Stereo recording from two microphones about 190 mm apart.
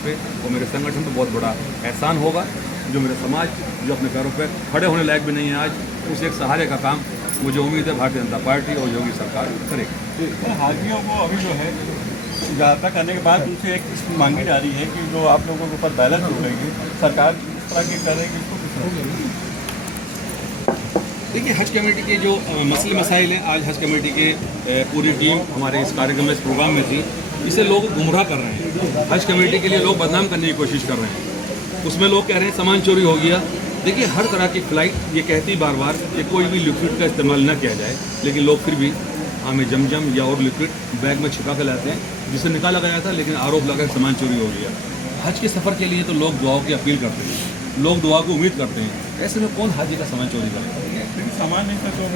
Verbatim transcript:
पे वो मेरे संगठन पे बहुत बड़ा एहसान होगा, जो मेरा समाज जो अपने पैरों पर खड़े होने लायक भी नहीं है आज, उसे एक सहारे का काम मुझे उम्मीद है भारतीय जनता पार्टी और योगी सरकार करेगी। हाजियों को अभी जो है यात्रा करने के बाद उनसे एक मांगी जा रही है कि जो आप लोगों के ऊपर बैलेंस हो गई सरकार इस तरह की करेगी, इसको देखिए हज कमेटी के जो मसले मसाइल हैं, आज हज कमेटी के पूरी टीम हमारे इस कार्यक्रम में इस प्रोग्राम में थी। इसे लोग गुमराह कर रहे हैं, हज कमेटी के लिए लोग बदनाम करने की कोशिश कर रहे हैं। उसमें लोग कह रहे हैं सामान चोरी हो गया। देखिए हर तरह की फ़्लाइट ये कहती बार बार कि कोई भी लिक्विड का इस्तेमाल न किया जाए, लेकिन लोग फिर भी हमें जमजम या और लिक्विड बैग में छिपा कर लाते हैं, जिसे निकाला गया था, लेकिन आरोप लगा सामान चोरी हो गया। हज के सफ़र के लिए तो लोग दुआओं की अपील करते हैं, लोग दुआ को उम्मीद करते हैं, ऐसे में कौन हाजी का सामान चोरी करता है? सामान नहीं था तो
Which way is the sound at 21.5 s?
40° left (ahead or behind).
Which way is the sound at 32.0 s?
25° left (ahead or behind).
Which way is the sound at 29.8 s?
20° left (ahead or behind).